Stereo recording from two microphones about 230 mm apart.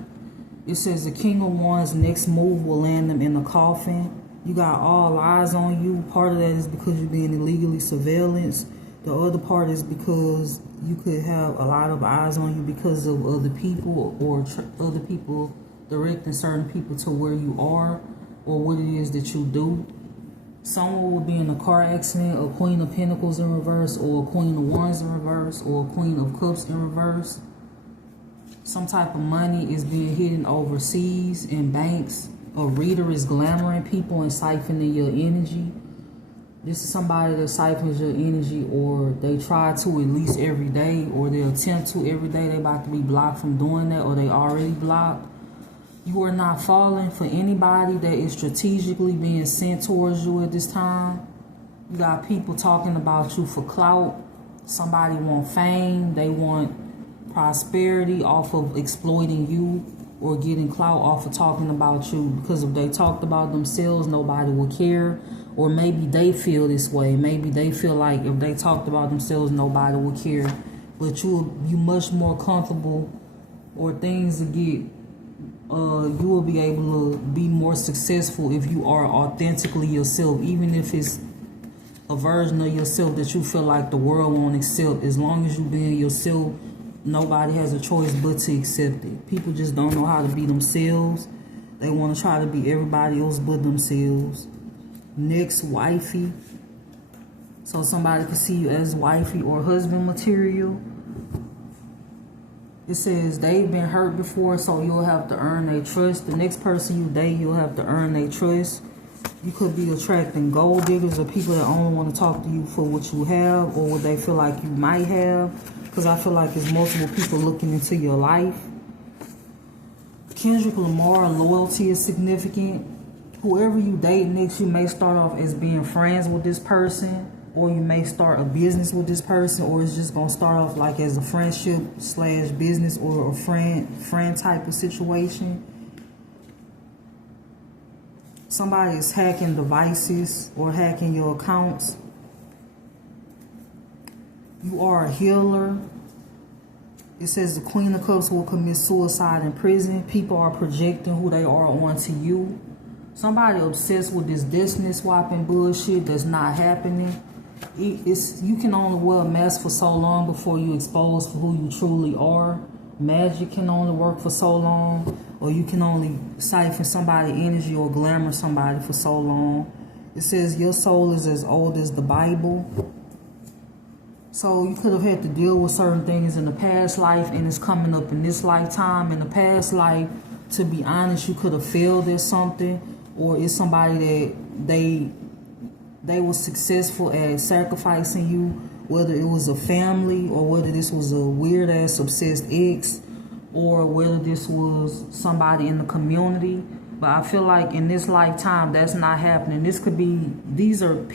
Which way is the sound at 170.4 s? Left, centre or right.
Left.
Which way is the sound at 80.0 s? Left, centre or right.
Left.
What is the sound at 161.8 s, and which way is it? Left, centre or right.
Speech, left.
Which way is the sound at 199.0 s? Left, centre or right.
Left.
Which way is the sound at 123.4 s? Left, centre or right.
Left.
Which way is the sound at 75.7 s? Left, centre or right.
Left.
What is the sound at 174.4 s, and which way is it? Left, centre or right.
A woman's voice, left.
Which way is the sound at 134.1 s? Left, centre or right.
Left.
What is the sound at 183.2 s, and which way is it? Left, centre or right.
Speech, left.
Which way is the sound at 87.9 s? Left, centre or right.
Left.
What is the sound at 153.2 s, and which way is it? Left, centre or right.
A woman's voice, left.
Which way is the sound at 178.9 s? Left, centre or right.
Left.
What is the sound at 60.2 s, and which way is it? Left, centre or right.
A woman's voice, left.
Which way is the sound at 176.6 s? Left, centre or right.
Left.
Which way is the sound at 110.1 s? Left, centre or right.
Left.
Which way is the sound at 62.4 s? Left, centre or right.
Left.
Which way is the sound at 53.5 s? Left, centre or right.
Left.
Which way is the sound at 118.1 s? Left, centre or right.
Left.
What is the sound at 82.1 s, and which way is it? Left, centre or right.
A woman's voice, left.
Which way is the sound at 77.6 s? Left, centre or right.
Left.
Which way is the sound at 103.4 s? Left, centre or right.
Left.